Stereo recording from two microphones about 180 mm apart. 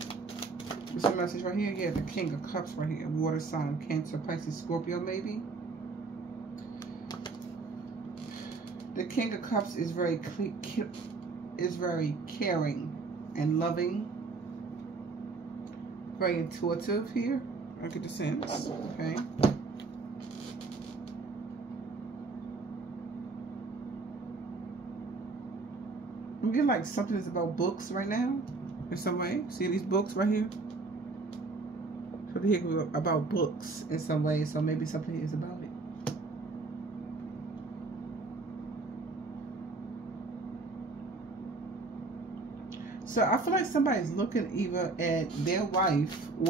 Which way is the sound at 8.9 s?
50° left (ahead or behind).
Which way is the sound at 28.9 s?
60° left (ahead or behind).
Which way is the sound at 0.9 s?
50° left (ahead or behind).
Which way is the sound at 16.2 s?
60° left (ahead or behind).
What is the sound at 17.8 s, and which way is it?
Speech, 75° left (ahead or behind).